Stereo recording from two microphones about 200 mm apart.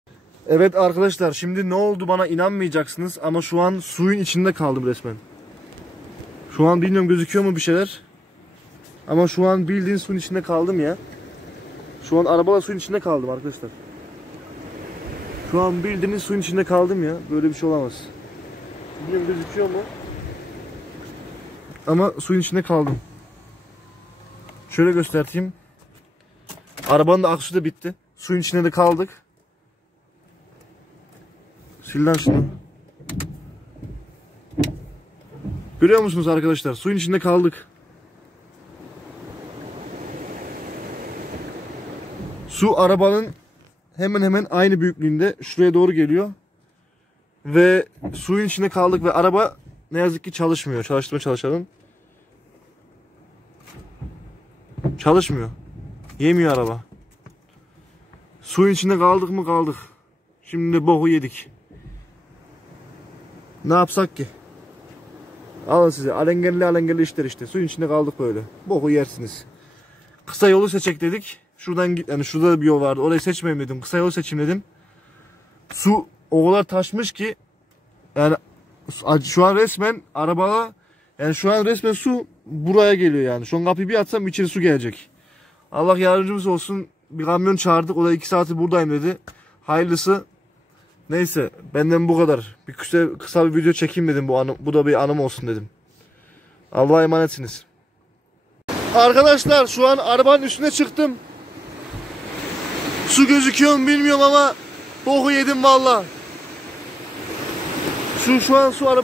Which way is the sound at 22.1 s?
10° left (ahead or behind).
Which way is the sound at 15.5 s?
15° right (ahead or behind).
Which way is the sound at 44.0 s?
15° left (ahead or behind).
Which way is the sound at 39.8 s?
40° right (ahead or behind).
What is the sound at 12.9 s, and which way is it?
Speech, 15° right (ahead or behind).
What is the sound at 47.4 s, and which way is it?
Speech, centre (ahead or behind).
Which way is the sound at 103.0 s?
Centre (ahead or behind).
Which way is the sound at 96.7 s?
5° left (ahead or behind).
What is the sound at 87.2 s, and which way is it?
A man's voice, 5° left (ahead or behind).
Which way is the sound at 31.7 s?
10° left (ahead or behind).